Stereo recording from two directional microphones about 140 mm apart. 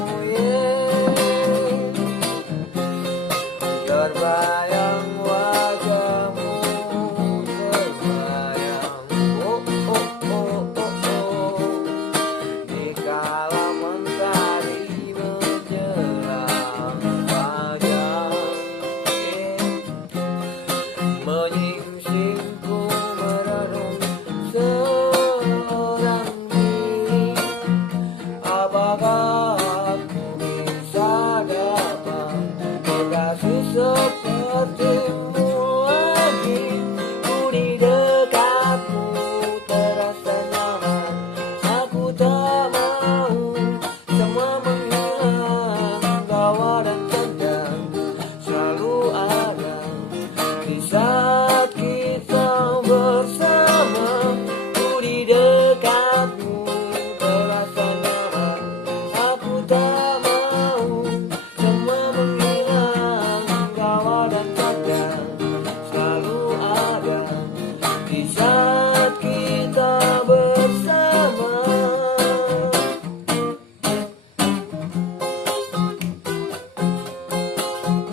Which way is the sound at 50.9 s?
40° left (ahead or behind).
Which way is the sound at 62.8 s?
45° left (ahead or behind).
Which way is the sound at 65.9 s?
50° left (ahead or behind).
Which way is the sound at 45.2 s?
40° left (ahead or behind).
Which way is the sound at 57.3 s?
45° left (ahead or behind).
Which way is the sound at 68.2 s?
50° left (ahead or behind).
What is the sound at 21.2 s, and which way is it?
Music, 40° left (ahead or behind).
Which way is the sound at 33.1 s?
40° left (ahead or behind).